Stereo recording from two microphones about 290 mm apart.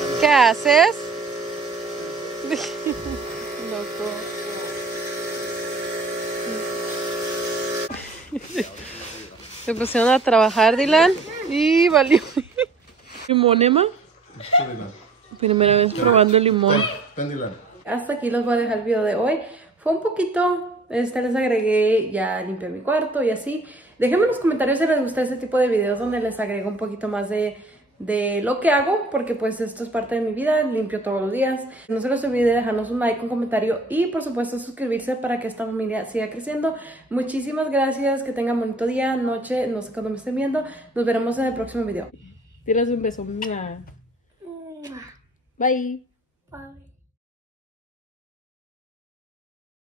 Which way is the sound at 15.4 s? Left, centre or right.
Right.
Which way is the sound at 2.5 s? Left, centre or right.
Centre.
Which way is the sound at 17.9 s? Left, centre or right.
Centre.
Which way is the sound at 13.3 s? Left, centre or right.
Centre.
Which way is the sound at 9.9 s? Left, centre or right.
Centre.